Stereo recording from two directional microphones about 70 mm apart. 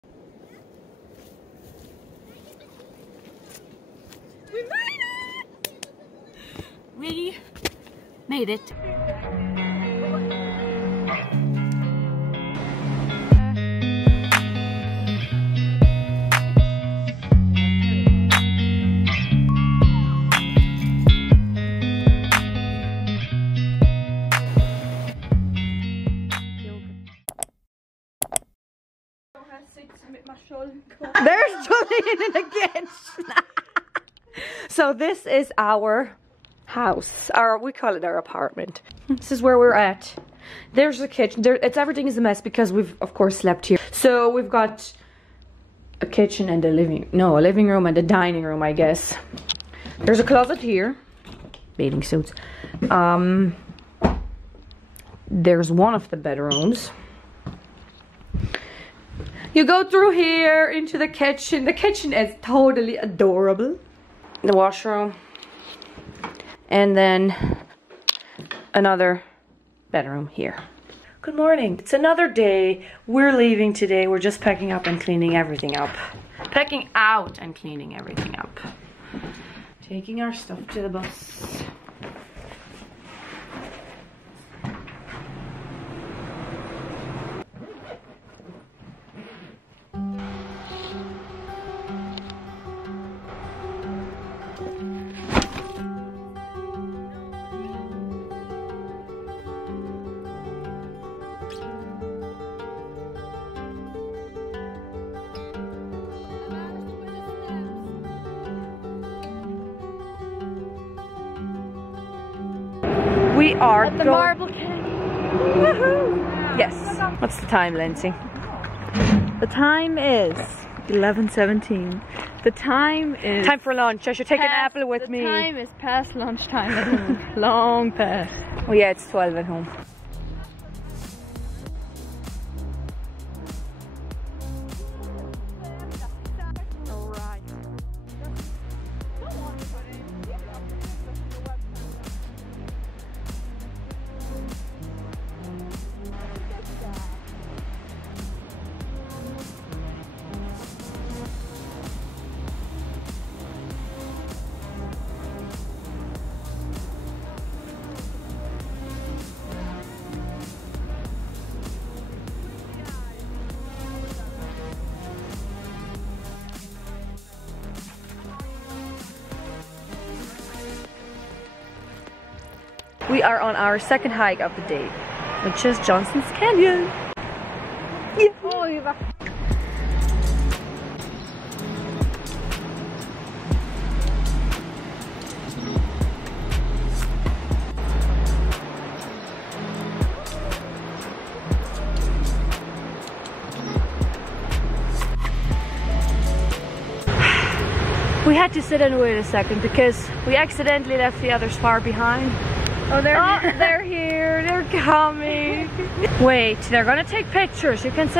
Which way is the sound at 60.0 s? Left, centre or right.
Centre.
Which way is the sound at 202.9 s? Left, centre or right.
Right.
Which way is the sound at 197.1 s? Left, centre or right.
Centre.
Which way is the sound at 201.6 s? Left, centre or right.
Centre.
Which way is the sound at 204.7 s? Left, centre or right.
Centre.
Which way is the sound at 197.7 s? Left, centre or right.
Right.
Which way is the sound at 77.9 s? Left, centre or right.
Right.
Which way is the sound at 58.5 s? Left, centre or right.
Centre.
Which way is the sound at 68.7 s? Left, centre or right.
Left.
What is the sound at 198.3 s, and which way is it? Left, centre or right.
Speech, centre.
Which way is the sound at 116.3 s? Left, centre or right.
Left.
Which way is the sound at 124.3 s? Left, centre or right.
Left.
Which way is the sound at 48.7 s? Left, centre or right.
Centre.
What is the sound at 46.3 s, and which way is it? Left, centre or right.
A woman's voice, centre.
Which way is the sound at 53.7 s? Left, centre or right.
Left.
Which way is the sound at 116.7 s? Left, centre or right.
Left.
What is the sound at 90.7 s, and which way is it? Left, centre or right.
Music, right.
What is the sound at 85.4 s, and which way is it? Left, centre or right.
Vehicle, left.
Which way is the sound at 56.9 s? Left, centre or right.
Centre.